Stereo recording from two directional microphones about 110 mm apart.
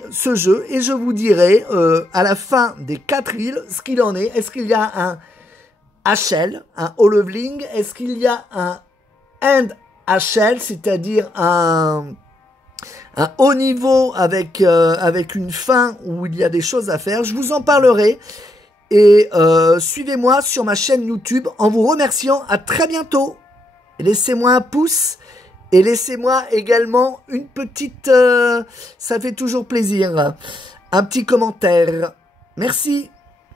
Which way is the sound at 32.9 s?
25° right (ahead or behind).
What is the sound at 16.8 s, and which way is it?
Speech, 30° right (ahead or behind).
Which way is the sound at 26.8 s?
20° right (ahead or behind).